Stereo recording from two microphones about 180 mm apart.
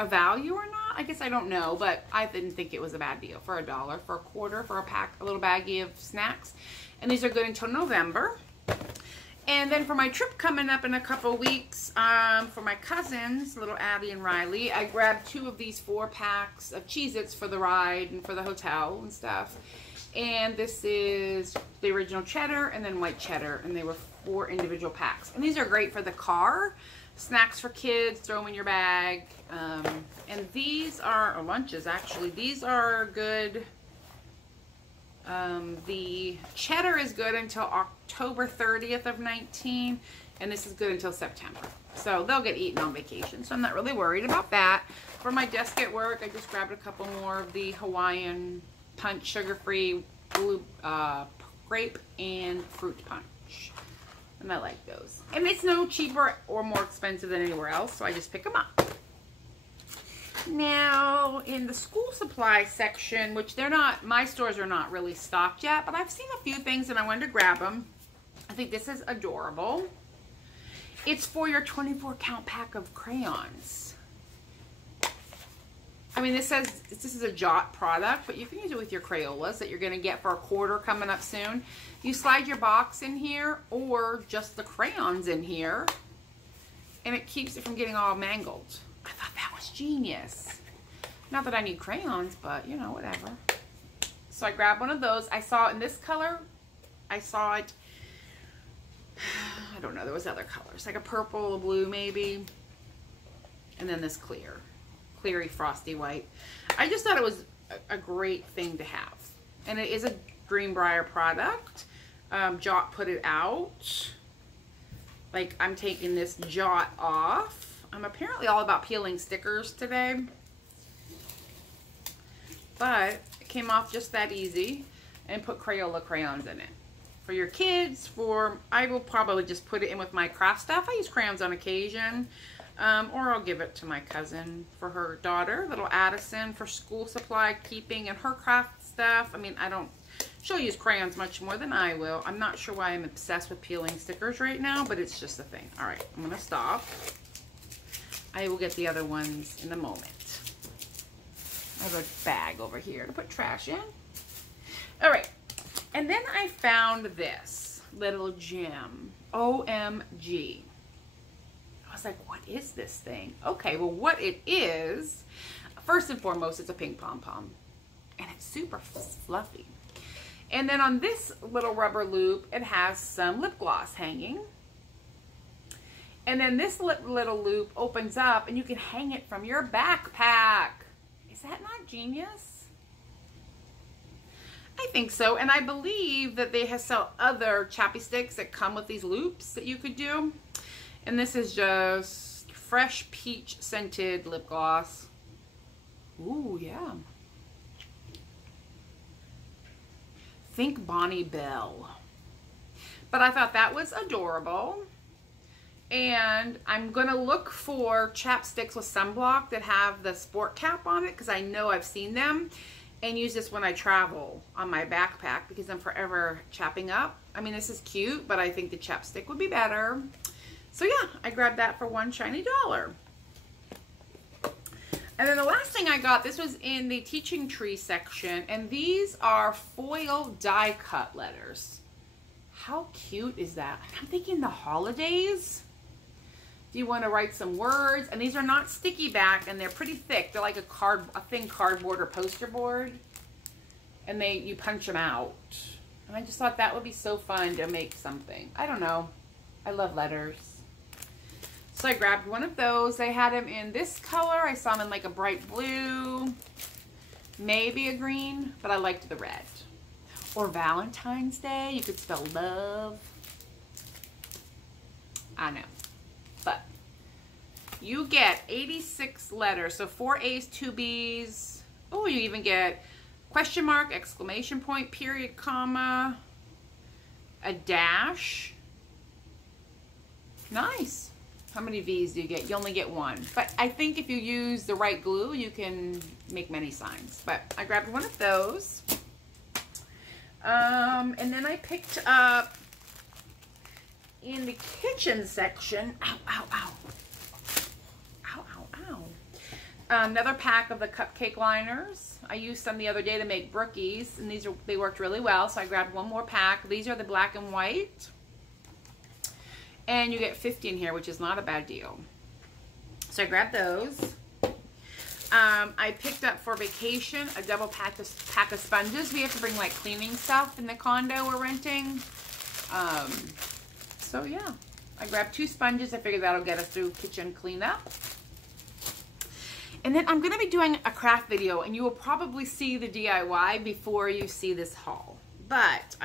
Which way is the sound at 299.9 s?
5° right (ahead or behind).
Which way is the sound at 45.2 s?
Centre (ahead or behind).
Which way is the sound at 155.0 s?
5° right (ahead or behind).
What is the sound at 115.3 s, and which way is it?
Speech, centre (ahead or behind).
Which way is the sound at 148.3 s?
Centre (ahead or behind).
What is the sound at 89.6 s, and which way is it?
A woman's voice, centre (ahead or behind).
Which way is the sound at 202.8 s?
Centre (ahead or behind).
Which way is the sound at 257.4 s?
Centre (ahead or behind).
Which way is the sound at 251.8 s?
5° left (ahead or behind).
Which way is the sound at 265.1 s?
5° right (ahead or behind).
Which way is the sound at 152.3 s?
10° left (ahead or behind).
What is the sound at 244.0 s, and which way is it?
A woman's voice, 10° right (ahead or behind).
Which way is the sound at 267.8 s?
Centre (ahead or behind).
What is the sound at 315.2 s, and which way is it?
Speech, centre (ahead or behind).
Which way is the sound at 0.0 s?
Centre (ahead or behind).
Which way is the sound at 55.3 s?
5° right (ahead or behind).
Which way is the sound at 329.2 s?
Centre (ahead or behind).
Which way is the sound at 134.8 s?
Centre (ahead or behind).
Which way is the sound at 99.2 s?
Centre (ahead or behind).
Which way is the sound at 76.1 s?
Centre (ahead or behind).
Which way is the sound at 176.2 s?
10° right (ahead or behind).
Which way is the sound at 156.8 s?
Centre (ahead or behind).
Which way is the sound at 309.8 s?
Centre (ahead or behind).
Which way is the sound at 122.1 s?
5° right (ahead or behind).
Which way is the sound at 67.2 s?
Centre (ahead or behind).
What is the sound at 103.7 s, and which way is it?
A woman's voice, centre (ahead or behind).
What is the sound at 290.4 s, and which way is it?
Female singing, 15° right (ahead or behind).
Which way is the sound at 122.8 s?
Centre (ahead or behind).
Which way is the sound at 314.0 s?
25° left (ahead or behind).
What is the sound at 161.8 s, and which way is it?
A woman's voice, 10° right (ahead or behind).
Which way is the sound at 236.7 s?
10° right (ahead or behind).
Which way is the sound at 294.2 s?
10° right (ahead or behind).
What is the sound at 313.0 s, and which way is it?
Speech, centre (ahead or behind).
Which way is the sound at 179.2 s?
10° right (ahead or behind).